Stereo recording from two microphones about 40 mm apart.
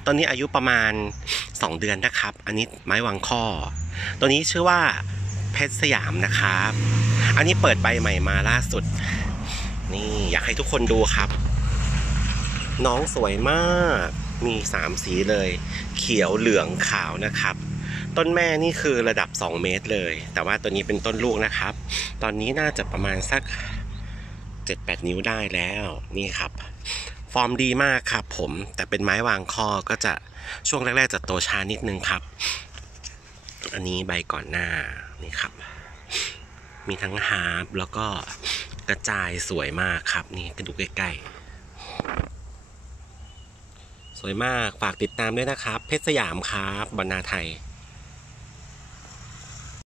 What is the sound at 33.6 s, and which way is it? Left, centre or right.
Speech, left.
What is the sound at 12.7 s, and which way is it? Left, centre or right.
Speech, left.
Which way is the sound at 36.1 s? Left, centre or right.
Centre.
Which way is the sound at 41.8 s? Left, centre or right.
Left.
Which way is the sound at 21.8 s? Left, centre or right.
Left.